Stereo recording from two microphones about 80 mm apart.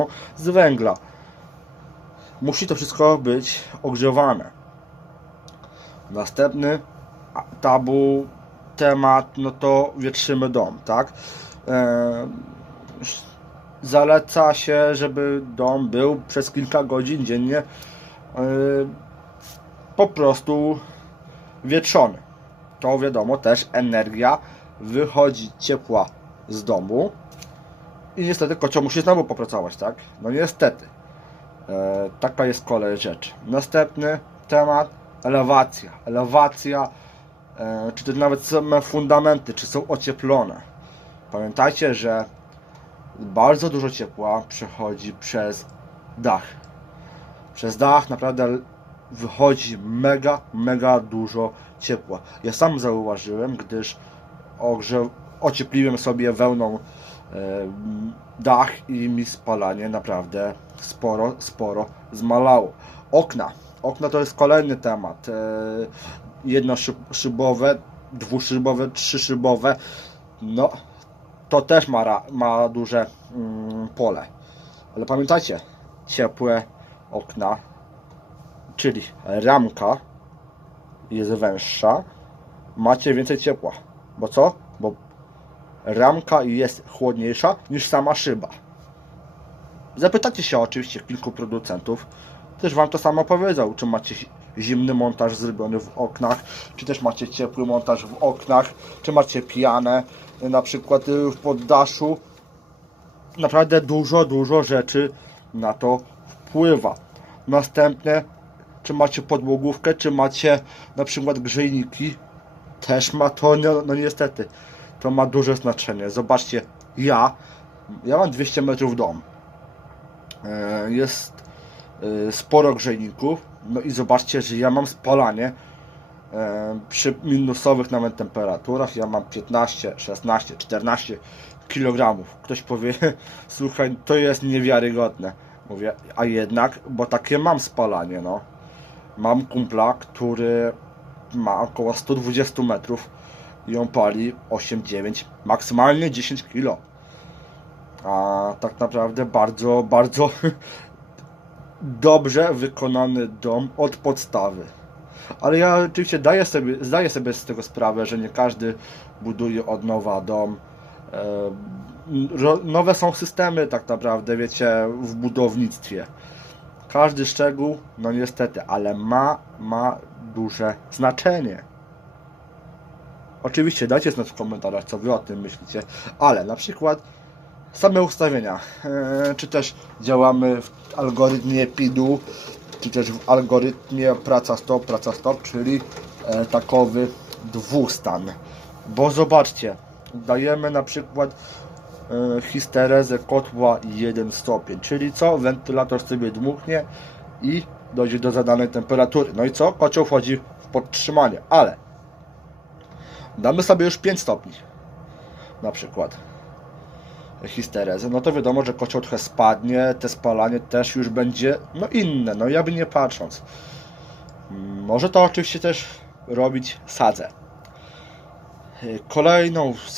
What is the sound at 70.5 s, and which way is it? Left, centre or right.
Speech, left.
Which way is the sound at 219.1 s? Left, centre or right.
Centre.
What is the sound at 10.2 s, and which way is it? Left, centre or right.
Speech, left.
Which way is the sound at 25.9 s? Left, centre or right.
Left.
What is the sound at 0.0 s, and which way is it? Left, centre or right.
Speech, left.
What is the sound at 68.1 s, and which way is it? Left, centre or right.
Speech, left.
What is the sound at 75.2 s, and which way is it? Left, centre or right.
Speech, left.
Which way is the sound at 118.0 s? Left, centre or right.
Left.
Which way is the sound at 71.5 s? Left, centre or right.
Left.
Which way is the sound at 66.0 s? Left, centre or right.
Left.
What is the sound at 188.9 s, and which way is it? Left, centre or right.
Speech, centre.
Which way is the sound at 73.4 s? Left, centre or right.
Left.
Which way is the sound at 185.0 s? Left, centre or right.
Right.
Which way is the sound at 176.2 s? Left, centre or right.
Left.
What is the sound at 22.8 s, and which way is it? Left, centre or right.
Speech, centre.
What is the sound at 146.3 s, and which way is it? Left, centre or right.
Speech, left.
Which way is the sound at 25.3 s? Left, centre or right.
Left.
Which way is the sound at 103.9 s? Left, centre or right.
Left.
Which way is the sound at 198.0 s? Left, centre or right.
Left.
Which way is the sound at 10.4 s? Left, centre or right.
Left.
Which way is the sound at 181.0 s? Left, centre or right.
Right.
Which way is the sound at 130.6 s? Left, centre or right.
Left.